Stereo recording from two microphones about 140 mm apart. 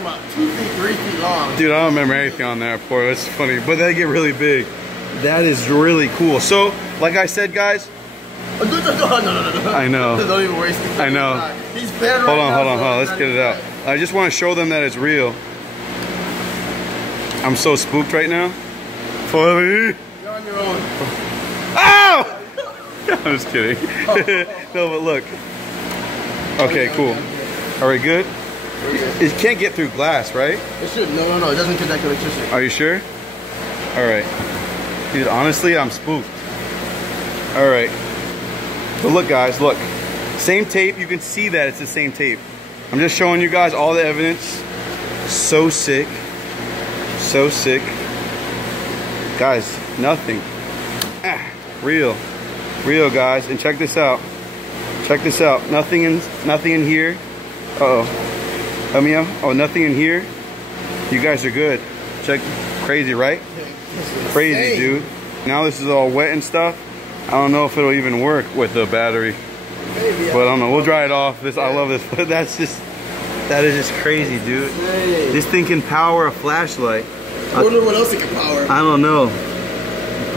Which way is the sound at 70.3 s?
15° right (ahead or behind).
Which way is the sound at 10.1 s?
20° right (ahead or behind).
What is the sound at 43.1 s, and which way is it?
Speech, 5° right (ahead or behind).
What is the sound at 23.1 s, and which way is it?
Speech, centre (ahead or behind).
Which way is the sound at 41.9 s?
20° right (ahead or behind).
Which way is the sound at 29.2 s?
Centre (ahead or behind).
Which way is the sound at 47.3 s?
5° right (ahead or behind).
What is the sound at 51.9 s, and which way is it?
Speech, 10° right (ahead or behind).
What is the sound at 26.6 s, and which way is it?
Speech, centre (ahead or behind).